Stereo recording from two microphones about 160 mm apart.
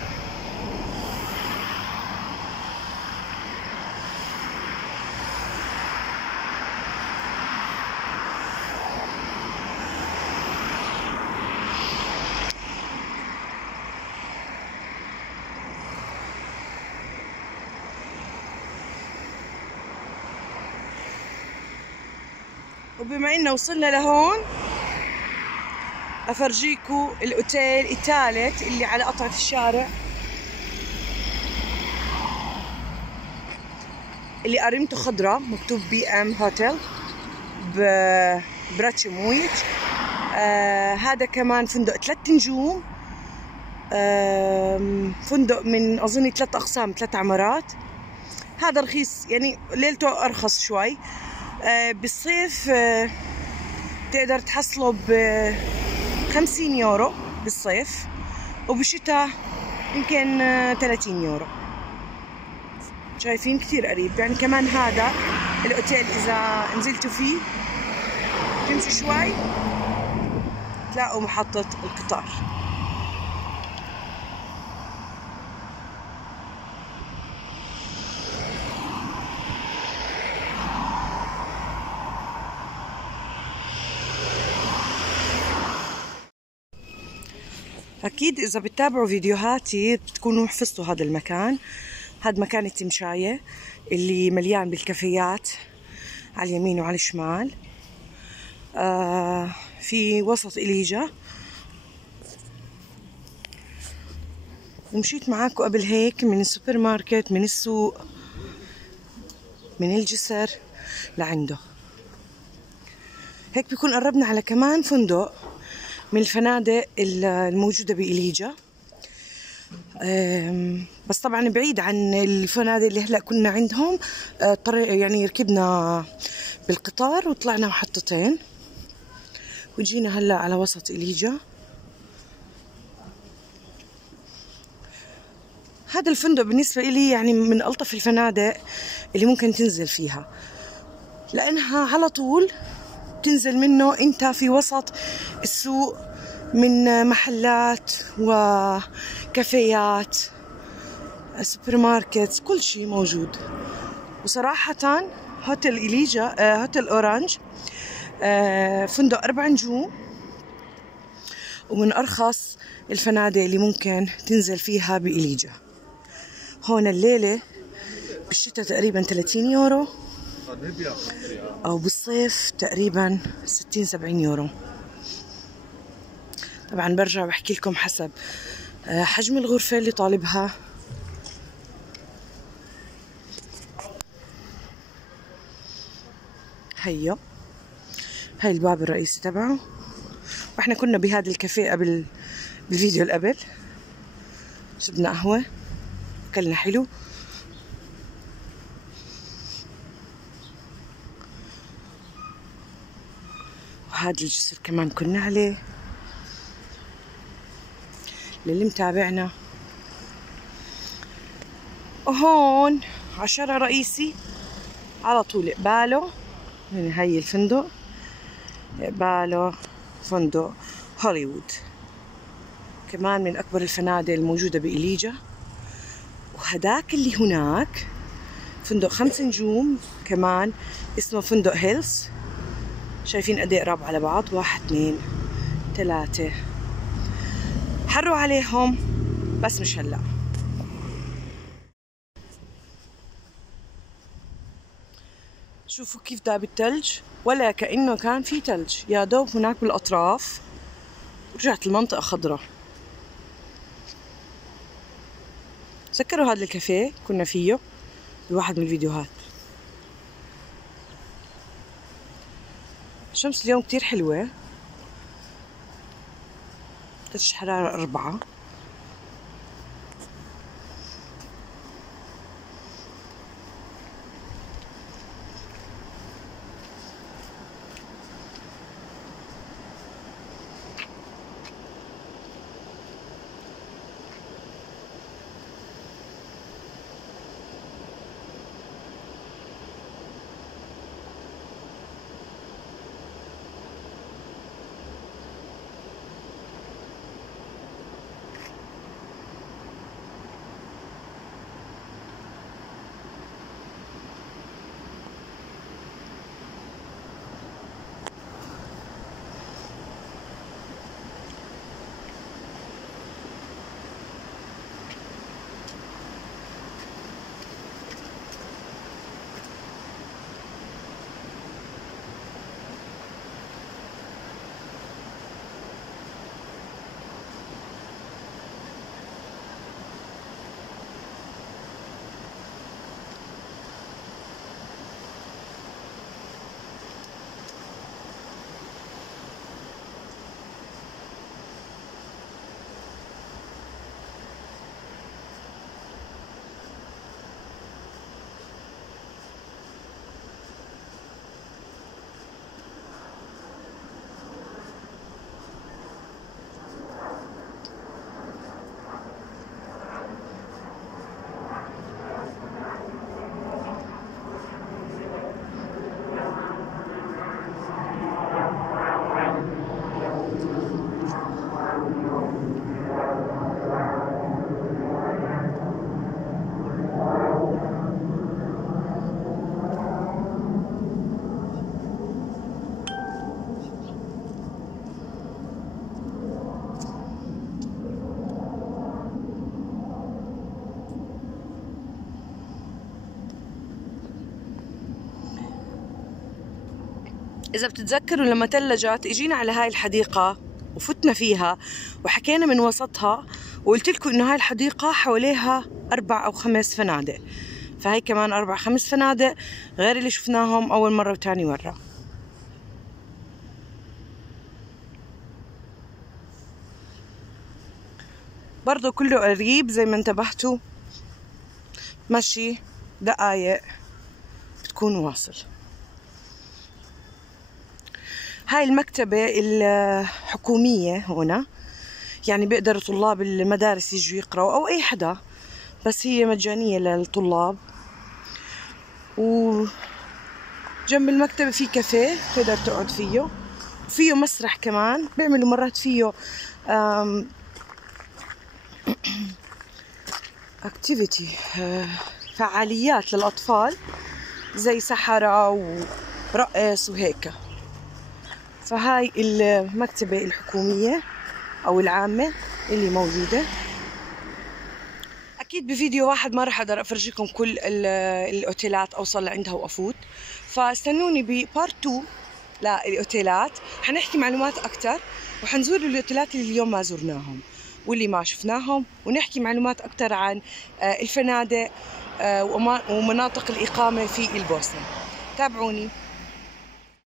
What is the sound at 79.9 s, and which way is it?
Vehicle, 75° right (ahead or behind).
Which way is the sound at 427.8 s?
10° right (ahead or behind).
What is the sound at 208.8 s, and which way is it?
Speech, 15° right (ahead or behind).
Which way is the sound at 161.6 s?
15° right (ahead or behind).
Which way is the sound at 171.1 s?
25° right (ahead or behind).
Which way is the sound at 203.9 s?
10° right (ahead or behind).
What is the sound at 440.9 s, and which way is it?
Speech, 5° right (ahead or behind).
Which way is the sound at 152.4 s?
30° right (ahead or behind).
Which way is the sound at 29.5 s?
35° right (ahead or behind).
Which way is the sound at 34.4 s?
15° right (ahead or behind).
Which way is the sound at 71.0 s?
20° right (ahead or behind).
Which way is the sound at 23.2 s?
15° right (ahead or behind).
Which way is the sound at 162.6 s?
25° right (ahead or behind).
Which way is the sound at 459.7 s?
15° right (ahead or behind).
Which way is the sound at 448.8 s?
20° right (ahead or behind).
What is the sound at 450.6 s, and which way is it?
Speech, 20° right (ahead or behind).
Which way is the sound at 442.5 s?
20° right (ahead or behind).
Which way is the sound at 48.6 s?
20° right (ahead or behind).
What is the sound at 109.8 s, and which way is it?
Speech, 15° right (ahead or behind).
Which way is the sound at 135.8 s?
20° right (ahead or behind).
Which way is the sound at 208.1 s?
15° right (ahead or behind).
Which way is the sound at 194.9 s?
20° right (ahead or behind).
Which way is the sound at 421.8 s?
20° right (ahead or behind).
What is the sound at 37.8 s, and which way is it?
Speech, 20° right (ahead or behind).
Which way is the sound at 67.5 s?
65° right (ahead or behind).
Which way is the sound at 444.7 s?
20° right (ahead or behind).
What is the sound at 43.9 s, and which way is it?
Speech, 20° right (ahead or behind).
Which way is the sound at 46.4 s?
20° right (ahead or behind).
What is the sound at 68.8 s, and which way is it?
Speech, 20° right (ahead or behind).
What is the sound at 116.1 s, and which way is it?
Speech, 15° right (ahead or behind).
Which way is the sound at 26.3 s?
15° right (ahead or behind).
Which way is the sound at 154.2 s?
20° right (ahead or behind).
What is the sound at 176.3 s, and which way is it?
Speech, 20° right (ahead or behind).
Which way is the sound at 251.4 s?
10° right (ahead or behind).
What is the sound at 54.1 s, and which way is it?
Speech, 20° right (ahead or behind).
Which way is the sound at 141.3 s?
25° right (ahead or behind).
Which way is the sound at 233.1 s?
10° right (ahead or behind).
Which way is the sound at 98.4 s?
15° right (ahead or behind).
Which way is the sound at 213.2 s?
15° right (ahead or behind).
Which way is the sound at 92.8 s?
25° right (ahead or behind).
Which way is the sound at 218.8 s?
5° right (ahead or behind).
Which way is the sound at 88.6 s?
15° right (ahead or behind).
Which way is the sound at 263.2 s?
10° right (ahead or behind).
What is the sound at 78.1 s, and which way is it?
Vehicle, 85° right.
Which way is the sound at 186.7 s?
25° right (ahead or behind).